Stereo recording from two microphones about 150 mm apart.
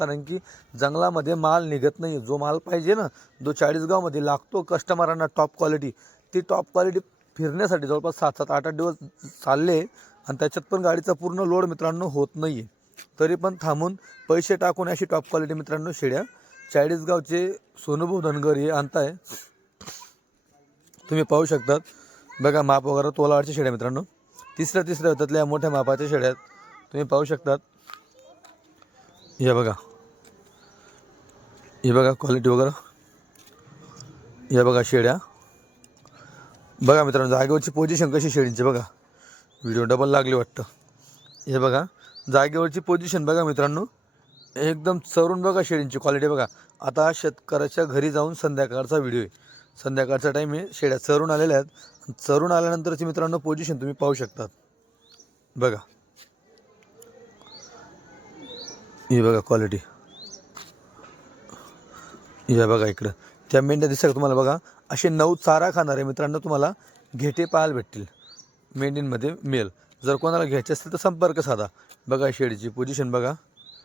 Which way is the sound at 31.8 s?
10° left (ahead or behind).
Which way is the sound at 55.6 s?
5° left (ahead or behind).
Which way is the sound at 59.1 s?
5° left (ahead or behind).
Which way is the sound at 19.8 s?
10° right (ahead or behind).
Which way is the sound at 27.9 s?
35° right (ahead or behind).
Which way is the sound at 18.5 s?
10° left (ahead or behind).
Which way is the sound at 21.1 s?
5° left (ahead or behind).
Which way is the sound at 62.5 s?
5° left (ahead or behind).